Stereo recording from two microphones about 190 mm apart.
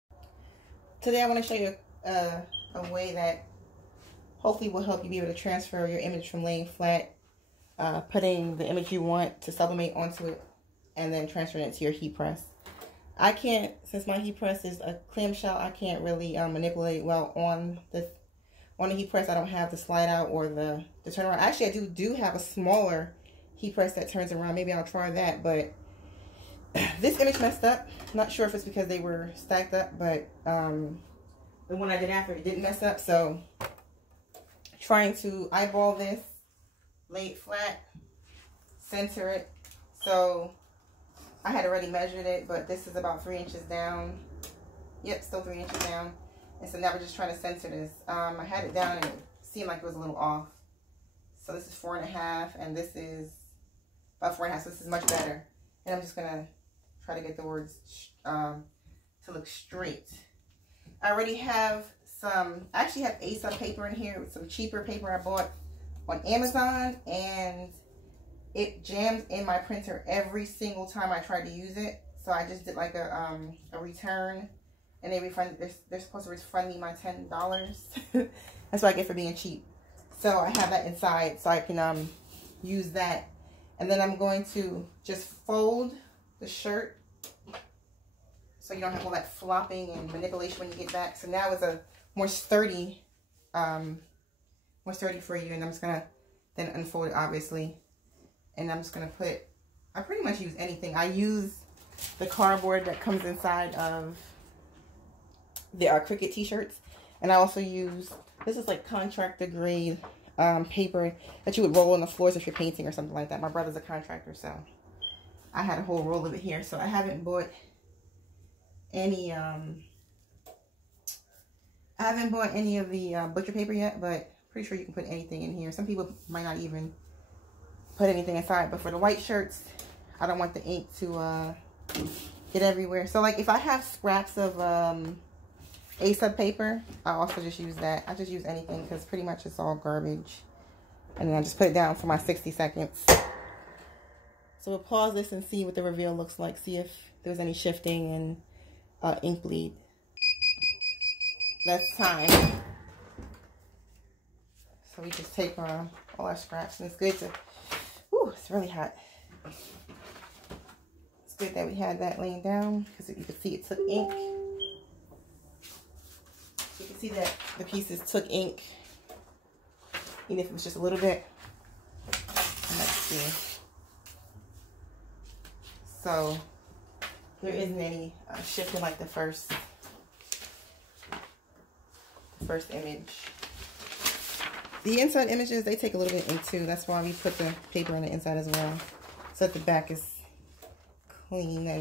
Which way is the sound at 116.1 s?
15° right (ahead or behind).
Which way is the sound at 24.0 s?
45° left (ahead or behind).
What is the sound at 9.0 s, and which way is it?
A woman's voice, 25° left (ahead or behind).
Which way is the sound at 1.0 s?
35° left (ahead or behind).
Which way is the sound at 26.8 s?
35° left (ahead or behind).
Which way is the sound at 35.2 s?
35° left (ahead or behind).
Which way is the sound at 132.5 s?
20° right (ahead or behind).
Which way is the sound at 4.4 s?
35° left (ahead or behind).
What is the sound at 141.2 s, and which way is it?
A woman's voice, 10° left (ahead or behind).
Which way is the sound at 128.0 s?
Centre (ahead or behind).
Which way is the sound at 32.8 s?
40° left (ahead or behind).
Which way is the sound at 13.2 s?
35° left (ahead or behind).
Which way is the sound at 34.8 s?
15° left (ahead or behind).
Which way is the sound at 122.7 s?
5° right (ahead or behind).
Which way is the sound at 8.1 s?
10° left (ahead or behind).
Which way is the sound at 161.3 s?
20° left (ahead or behind).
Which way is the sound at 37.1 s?
Centre (ahead or behind).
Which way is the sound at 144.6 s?
25° left (ahead or behind).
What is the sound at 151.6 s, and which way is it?
A woman's voice, 15° left (ahead or behind).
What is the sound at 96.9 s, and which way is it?
Speech, 20° right (ahead or behind).